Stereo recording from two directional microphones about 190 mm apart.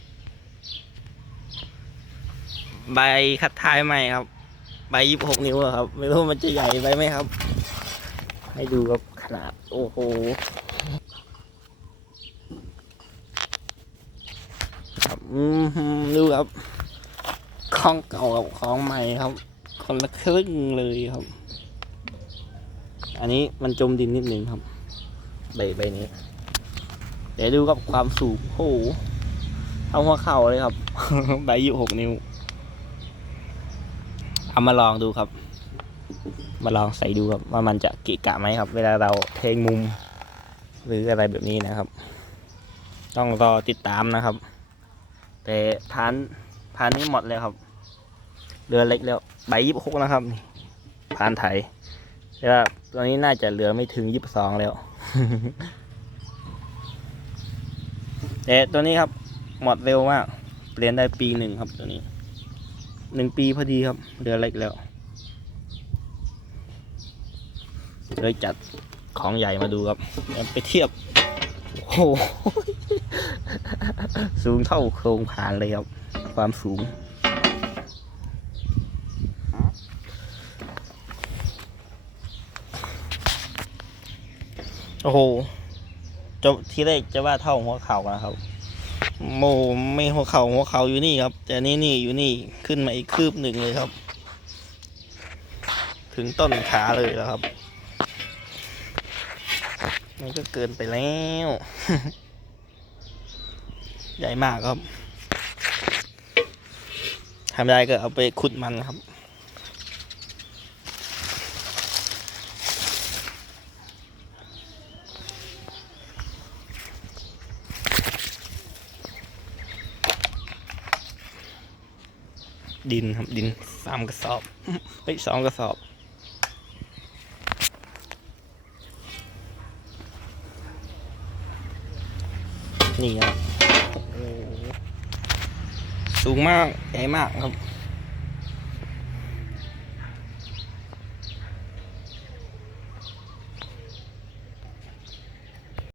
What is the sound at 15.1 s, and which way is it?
Speech, 20° left (ahead or behind).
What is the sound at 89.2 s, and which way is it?
Speech, 10° left (ahead or behind).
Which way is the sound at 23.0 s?
20° left (ahead or behind).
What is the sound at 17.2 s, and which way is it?
Biting, 30° left (ahead or behind).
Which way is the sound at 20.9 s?
30° left (ahead or behind).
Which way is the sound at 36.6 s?
25° left (ahead or behind).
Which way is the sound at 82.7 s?
10° left (ahead or behind).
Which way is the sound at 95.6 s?
25° right (ahead or behind).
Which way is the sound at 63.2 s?
10° left (ahead or behind).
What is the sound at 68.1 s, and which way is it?
Speech, 20° left (ahead or behind).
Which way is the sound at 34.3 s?
30° left (ahead or behind).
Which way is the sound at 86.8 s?
15° left (ahead or behind).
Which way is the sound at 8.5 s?
15° left (ahead or behind).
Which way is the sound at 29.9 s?
20° left (ahead or behind).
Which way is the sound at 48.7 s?
20° left (ahead or behind).